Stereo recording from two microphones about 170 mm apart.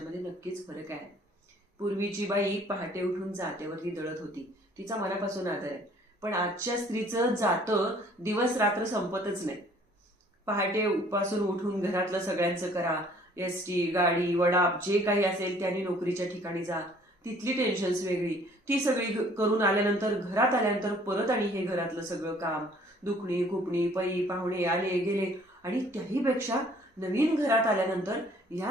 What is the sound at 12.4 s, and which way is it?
Speech, 15° right (ahead or behind).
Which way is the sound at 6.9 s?
15° right (ahead or behind).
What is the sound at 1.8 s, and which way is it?
Speech, 15° right (ahead or behind).